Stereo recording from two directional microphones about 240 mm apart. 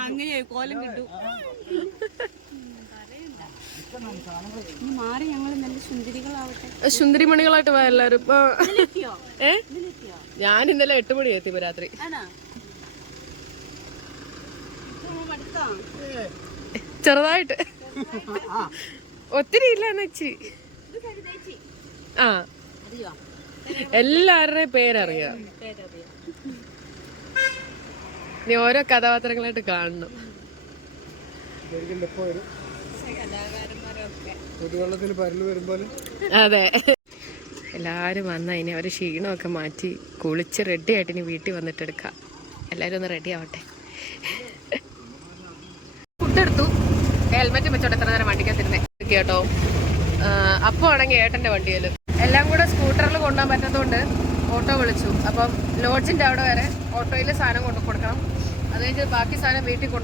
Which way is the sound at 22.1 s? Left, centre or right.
Right.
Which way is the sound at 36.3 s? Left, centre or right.
Right.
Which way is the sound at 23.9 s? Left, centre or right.
Right.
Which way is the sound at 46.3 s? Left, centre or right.
Centre.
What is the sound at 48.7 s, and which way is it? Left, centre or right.
Vehicle, centre.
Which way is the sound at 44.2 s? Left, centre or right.
Centre.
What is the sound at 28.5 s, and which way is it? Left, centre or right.
Speech, centre.